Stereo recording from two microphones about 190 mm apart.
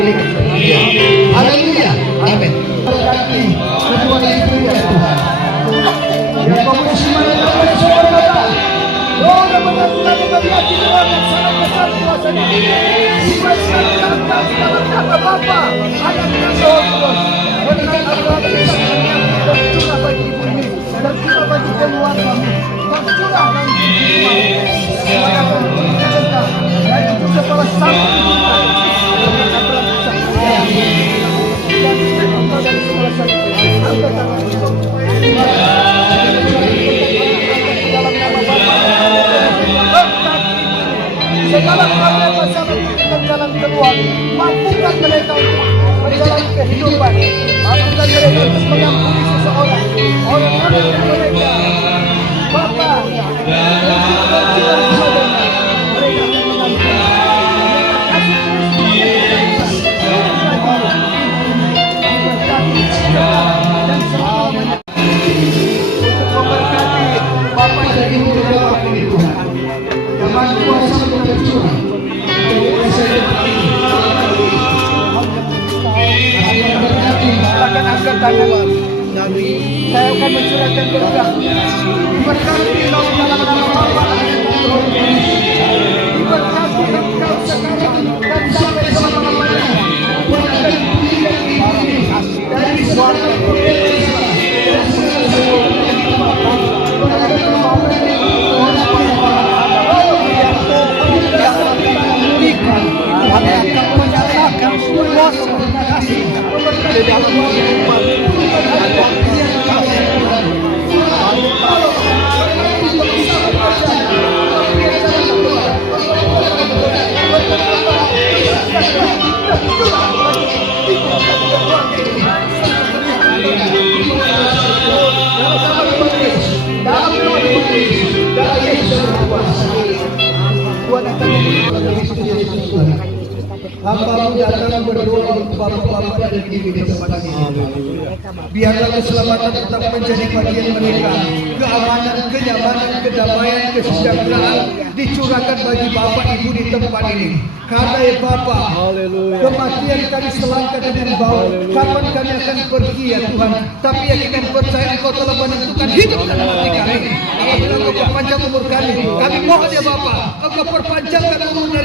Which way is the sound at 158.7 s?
55° right (ahead or behind).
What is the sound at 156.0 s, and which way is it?
Speech, 55° right (ahead or behind).